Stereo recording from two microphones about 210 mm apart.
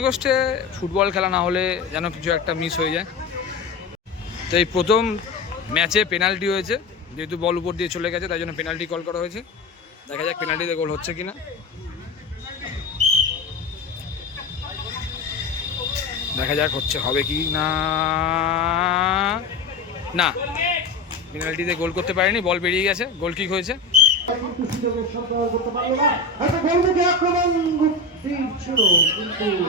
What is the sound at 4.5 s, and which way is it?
Speech, 25° left (ahead or behind).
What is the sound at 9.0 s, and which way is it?
Speech, 25° left (ahead or behind).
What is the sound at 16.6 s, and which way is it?
Speech, 5° right (ahead or behind).